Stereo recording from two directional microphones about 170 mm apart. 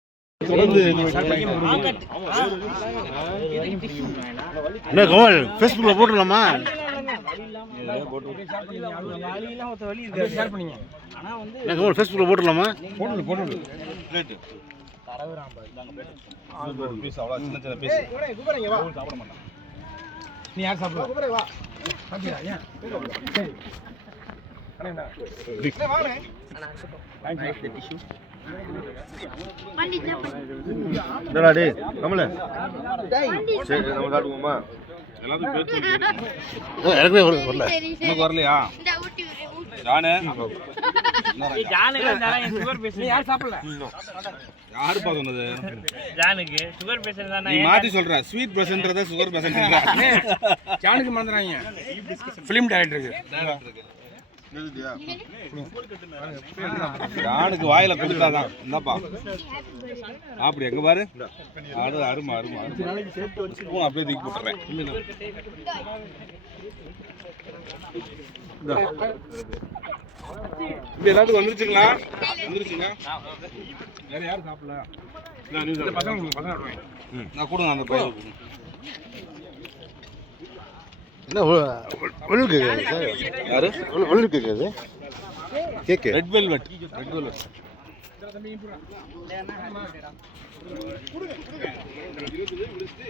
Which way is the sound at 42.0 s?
Centre (ahead or behind).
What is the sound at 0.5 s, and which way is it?
Speech, 45° left (ahead or behind).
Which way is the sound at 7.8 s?
60° right (ahead or behind).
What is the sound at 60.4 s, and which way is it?
Speech, 60° left (ahead or behind).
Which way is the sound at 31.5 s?
Centre (ahead or behind).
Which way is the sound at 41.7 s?
15° left (ahead or behind).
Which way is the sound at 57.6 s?
45° right (ahead or behind).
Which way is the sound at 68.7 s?
90° right.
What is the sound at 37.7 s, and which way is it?
Speech, 90° right.